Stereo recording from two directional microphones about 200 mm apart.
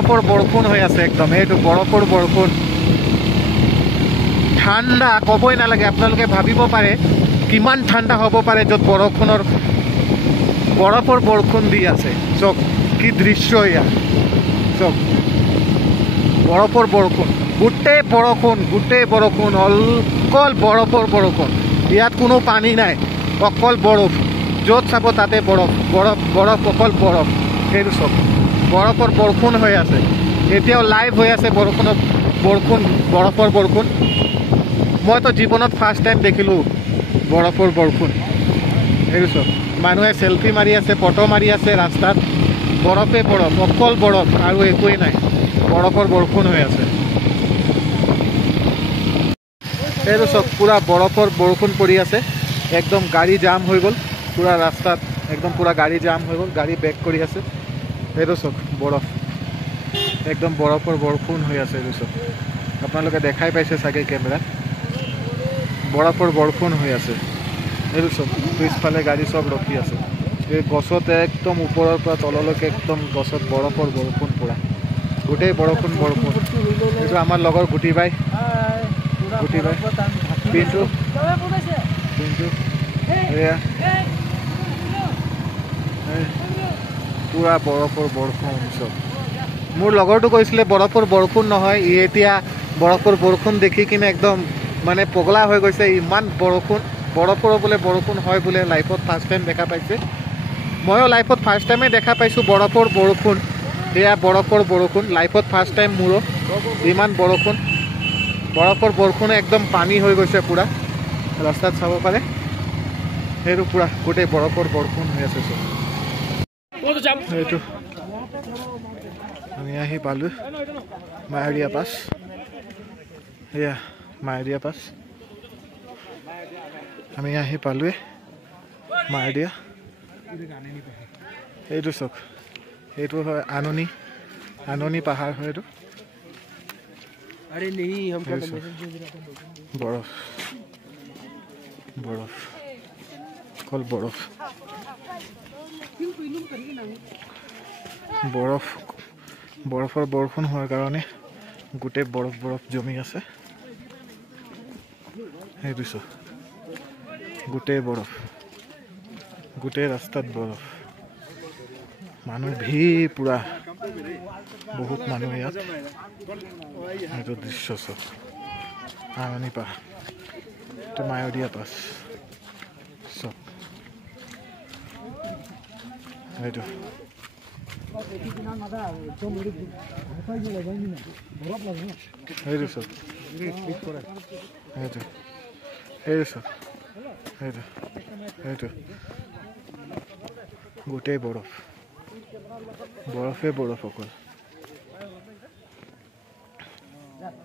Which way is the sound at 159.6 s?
10° left (ahead or behind).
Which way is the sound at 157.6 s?
15° left (ahead or behind).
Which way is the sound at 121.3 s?
5° right (ahead or behind).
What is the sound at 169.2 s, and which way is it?
Speech, 10° left (ahead or behind).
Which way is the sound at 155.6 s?
10° left (ahead or behind).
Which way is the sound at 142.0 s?
10° left (ahead or behind).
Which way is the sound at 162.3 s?
10° left (ahead or behind).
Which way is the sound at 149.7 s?
Centre (ahead or behind).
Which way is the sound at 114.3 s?
15° right (ahead or behind).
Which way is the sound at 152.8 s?
5° left (ahead or behind).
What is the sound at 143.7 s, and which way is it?
Speech, 15° left (ahead or behind).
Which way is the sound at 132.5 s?
Centre (ahead or behind).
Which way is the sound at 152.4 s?
5° right (ahead or behind).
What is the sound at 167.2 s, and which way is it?
Speech, 15° left (ahead or behind).